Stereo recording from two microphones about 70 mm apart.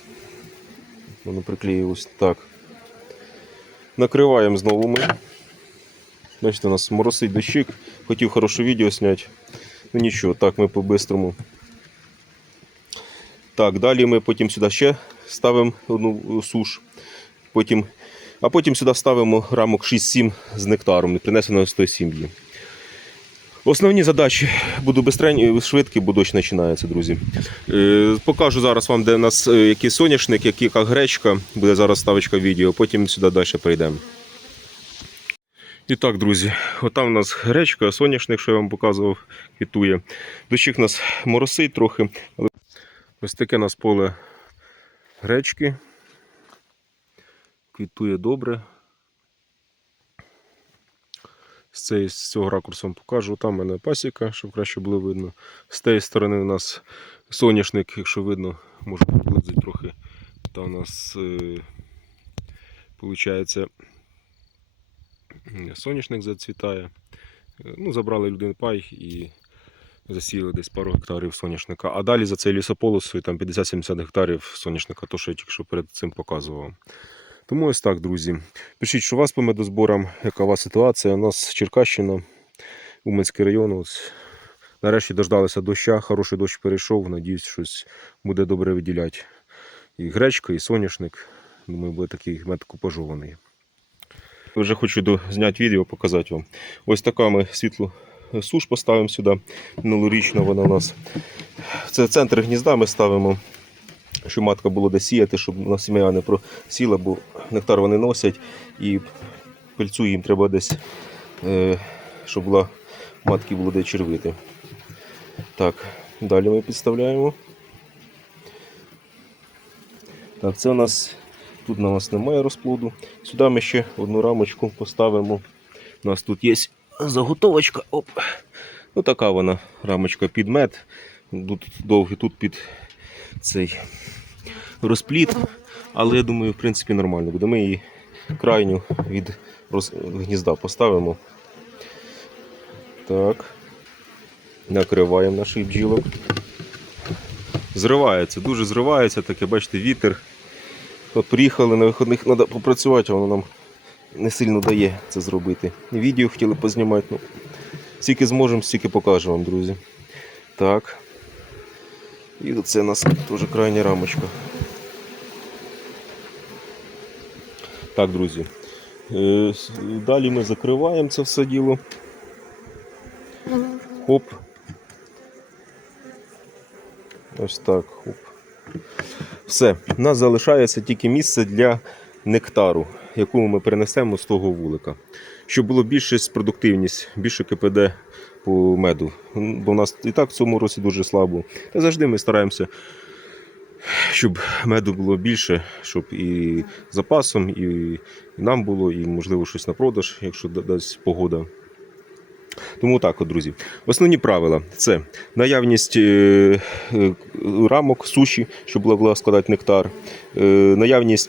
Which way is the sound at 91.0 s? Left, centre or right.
Right.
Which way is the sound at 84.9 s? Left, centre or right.
Centre.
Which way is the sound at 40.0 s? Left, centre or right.
Centre.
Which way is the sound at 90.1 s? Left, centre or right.
Centre.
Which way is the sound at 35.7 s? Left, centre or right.
Centre.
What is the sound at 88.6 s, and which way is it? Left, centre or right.
Speech, centre.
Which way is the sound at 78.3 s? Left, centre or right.
Centre.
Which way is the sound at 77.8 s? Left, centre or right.
Right.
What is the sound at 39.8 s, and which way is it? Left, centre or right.
Speech, centre.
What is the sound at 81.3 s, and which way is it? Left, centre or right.
Speech, centre.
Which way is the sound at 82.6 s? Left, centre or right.
Right.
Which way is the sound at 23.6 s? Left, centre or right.
Centre.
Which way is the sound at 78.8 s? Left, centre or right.
Centre.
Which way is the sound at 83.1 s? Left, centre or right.
Centre.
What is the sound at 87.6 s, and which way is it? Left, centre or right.
Speech, right.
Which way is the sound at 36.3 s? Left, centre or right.
Centre.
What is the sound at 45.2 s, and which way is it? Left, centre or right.
Speech, right.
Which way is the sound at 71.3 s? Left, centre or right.
Right.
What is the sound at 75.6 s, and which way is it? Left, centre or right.
Speech, right.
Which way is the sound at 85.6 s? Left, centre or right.
Right.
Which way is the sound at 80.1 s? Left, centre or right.
Right.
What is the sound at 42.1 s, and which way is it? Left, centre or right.
Speech, right.